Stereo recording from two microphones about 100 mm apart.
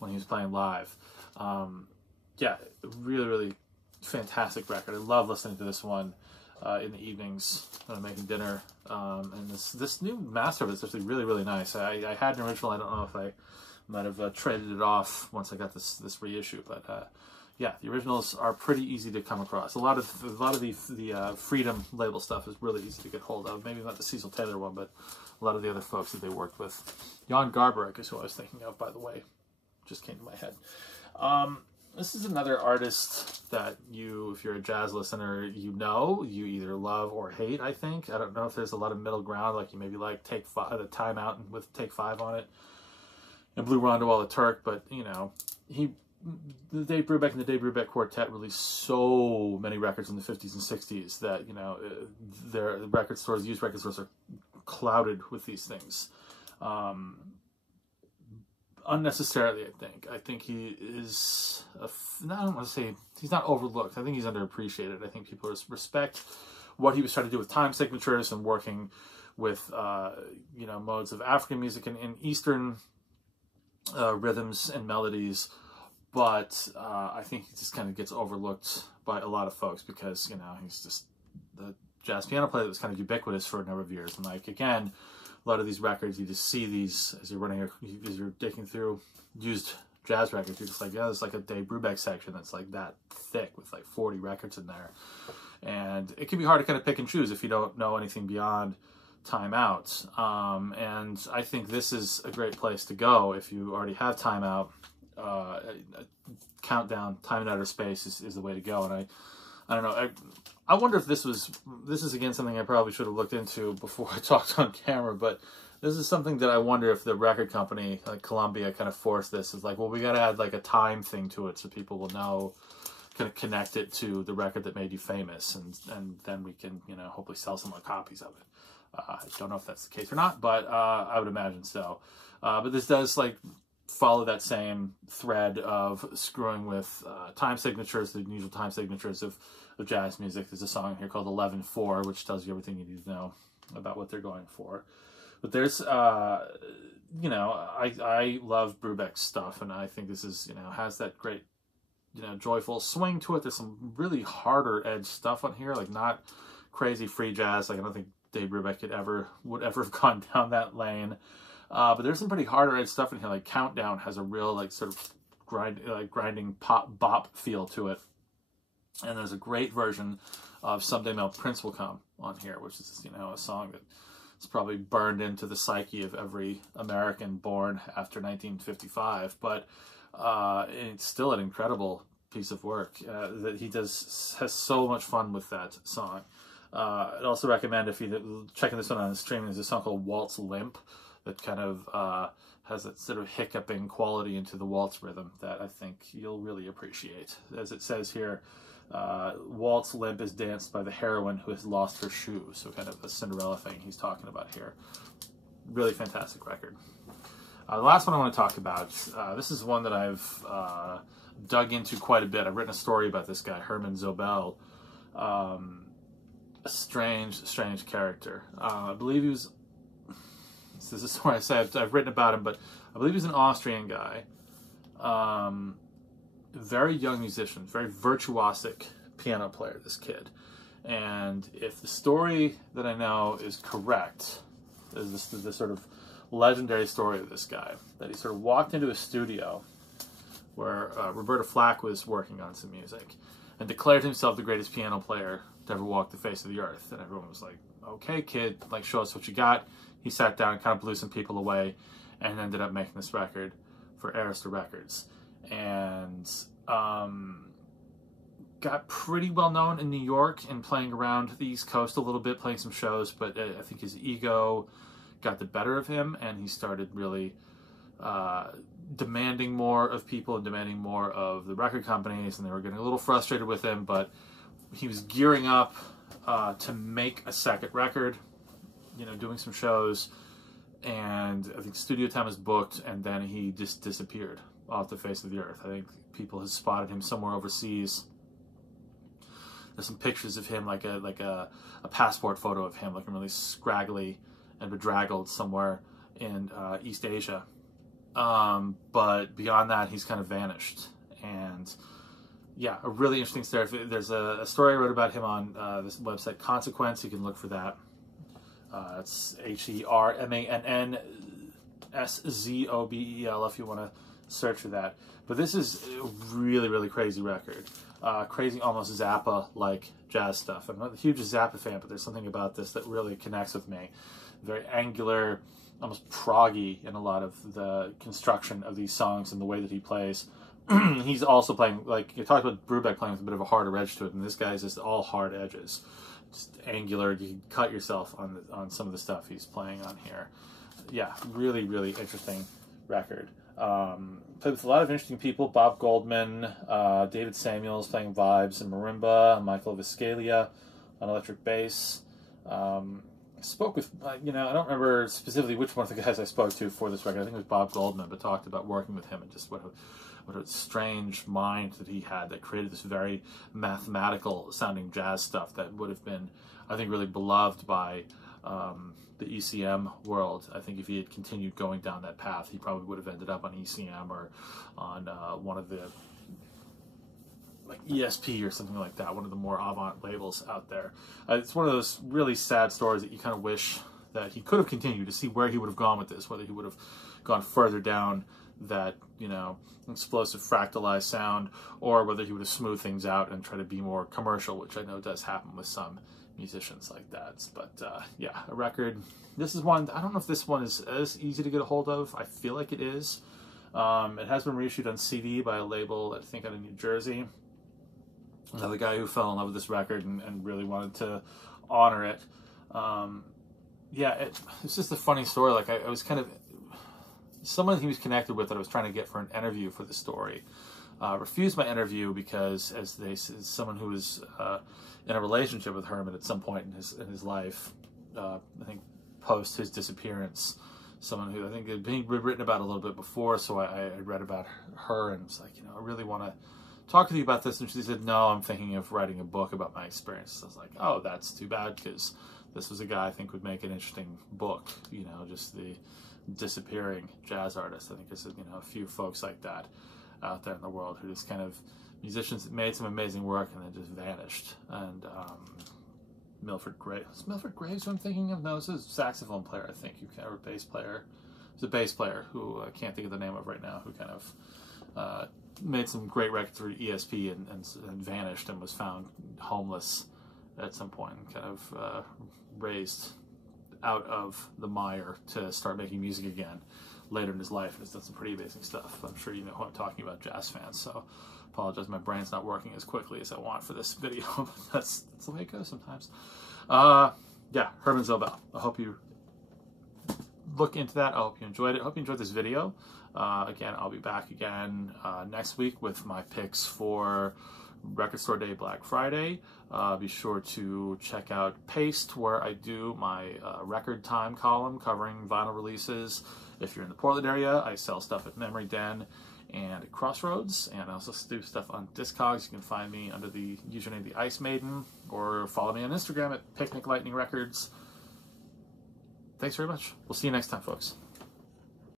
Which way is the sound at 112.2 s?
35° left (ahead or behind).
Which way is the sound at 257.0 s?
25° left (ahead or behind).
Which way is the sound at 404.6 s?
50° left (ahead or behind).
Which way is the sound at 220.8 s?
50° left (ahead or behind).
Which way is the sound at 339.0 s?
45° left (ahead or behind).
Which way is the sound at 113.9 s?
50° left (ahead or behind).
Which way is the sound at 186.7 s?
35° left (ahead or behind).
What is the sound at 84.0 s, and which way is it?
Speech, 50° left (ahead or behind).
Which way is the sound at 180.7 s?
45° left (ahead or behind).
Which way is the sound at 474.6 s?
30° left (ahead or behind).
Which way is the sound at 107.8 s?
50° left (ahead or behind).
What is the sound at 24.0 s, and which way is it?
Speech, 50° left (ahead or behind).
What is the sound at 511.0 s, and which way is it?
Speech, 50° left (ahead or behind).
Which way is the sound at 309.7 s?
35° left (ahead or behind).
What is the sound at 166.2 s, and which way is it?
Speech, 35° left (ahead or behind).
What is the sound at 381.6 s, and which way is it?
Speech, 45° left (ahead or behind).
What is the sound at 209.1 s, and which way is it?
Speech, 45° left (ahead or behind).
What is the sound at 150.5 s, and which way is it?
Speech, 30° left (ahead or behind).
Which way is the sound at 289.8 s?
45° left (ahead or behind).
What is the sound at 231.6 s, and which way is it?
Speech, 50° left (ahead or behind).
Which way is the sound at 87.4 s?
30° left (ahead or behind).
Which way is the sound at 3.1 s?
35° left (ahead or behind).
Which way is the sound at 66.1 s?
40° left (ahead or behind).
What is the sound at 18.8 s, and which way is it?
Speech, 45° left (ahead or behind).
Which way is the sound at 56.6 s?
40° left (ahead or behind).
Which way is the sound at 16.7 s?
30° left (ahead or behind).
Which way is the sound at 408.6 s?
45° left (ahead or behind).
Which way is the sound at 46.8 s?
45° left (ahead or behind).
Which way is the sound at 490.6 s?
35° left (ahead or behind).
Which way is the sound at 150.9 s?
45° left (ahead or behind).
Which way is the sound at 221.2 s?
35° left (ahead or behind).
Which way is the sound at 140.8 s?
35° left (ahead or behind).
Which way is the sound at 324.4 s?
30° left (ahead or behind).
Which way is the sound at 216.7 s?
45° left (ahead or behind).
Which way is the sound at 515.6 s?
40° left (ahead or behind).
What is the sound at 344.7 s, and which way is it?
Speech, 40° left (ahead or behind).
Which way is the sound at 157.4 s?
40° left (ahead or behind).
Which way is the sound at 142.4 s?
45° left (ahead or behind).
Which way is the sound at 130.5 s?
35° left (ahead or behind).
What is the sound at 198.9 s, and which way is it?
Speech, 35° left (ahead or behind).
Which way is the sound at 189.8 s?
45° left (ahead or behind).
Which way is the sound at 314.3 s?
45° left (ahead or behind).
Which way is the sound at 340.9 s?
35° left (ahead or behind).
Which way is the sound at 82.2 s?
40° left (ahead or behind).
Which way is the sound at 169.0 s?
45° left (ahead or behind).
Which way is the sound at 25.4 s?
35° left (ahead or behind).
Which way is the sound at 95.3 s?
40° left (ahead or behind).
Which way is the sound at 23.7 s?
35° left (ahead or behind).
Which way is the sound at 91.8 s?
35° left (ahead or behind).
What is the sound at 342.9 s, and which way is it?
Speech, 30° left (ahead or behind).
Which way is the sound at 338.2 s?
25° left (ahead or behind).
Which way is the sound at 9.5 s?
55° left (ahead or behind).